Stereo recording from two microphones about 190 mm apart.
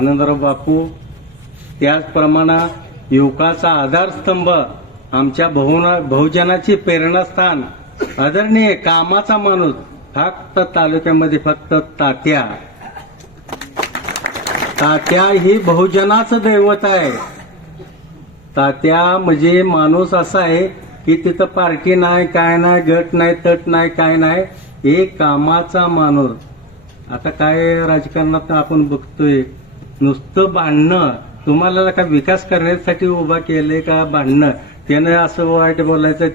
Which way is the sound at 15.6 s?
60° left (ahead or behind).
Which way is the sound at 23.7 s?
60° left (ahead or behind).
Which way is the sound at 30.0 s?
60° left (ahead or behind).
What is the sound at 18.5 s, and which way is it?
Speech, 65° left (ahead or behind).